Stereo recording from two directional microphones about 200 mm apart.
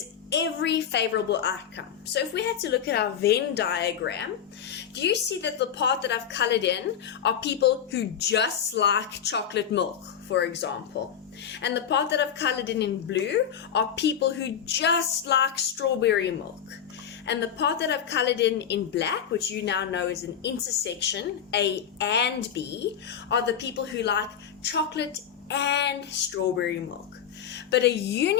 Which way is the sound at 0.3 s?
60° left (ahead or behind).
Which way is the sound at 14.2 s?
60° left (ahead or behind).